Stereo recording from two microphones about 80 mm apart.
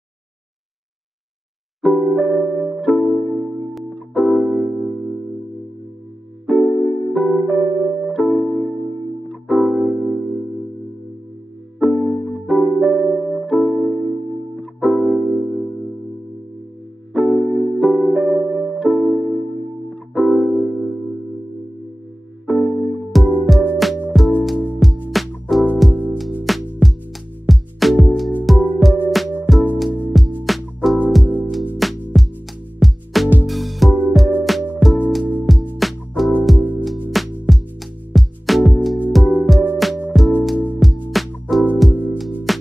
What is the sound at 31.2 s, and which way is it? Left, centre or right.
Music, centre.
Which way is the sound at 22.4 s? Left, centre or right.
Centre.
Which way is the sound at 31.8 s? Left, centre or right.
Centre.